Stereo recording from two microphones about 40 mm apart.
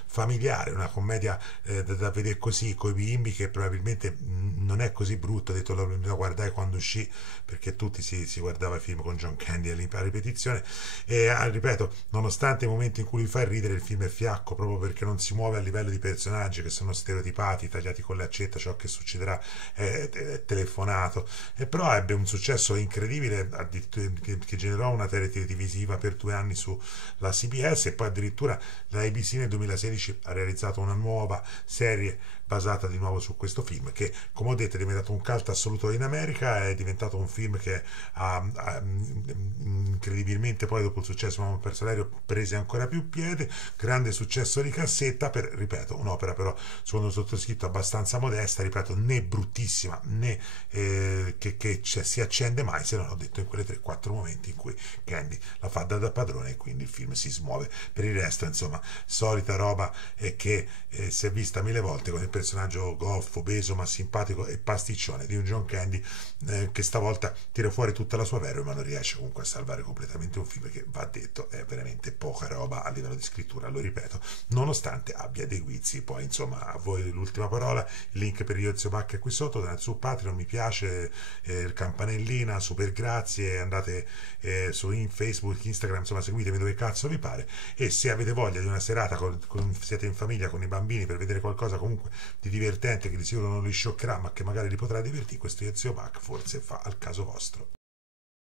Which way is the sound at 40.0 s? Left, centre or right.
Centre.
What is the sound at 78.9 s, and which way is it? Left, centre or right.
Speech, centre.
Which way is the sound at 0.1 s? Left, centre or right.
Centre.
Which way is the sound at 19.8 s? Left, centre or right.
Centre.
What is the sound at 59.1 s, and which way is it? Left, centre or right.
Speech, centre.